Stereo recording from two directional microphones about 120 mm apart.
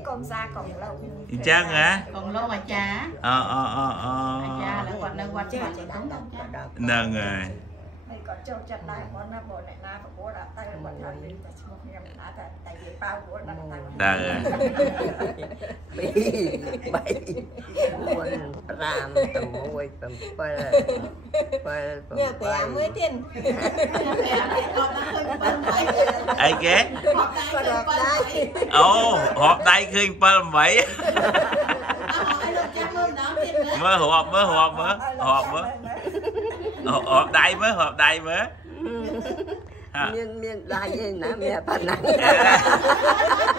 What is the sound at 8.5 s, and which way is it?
A woman's voice, 30° right (ahead or behind).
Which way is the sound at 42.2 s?
10° left (ahead or behind).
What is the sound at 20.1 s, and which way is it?
Speech, 45° left (ahead or behind).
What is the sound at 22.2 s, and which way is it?
Speech, 55° left (ahead or behind).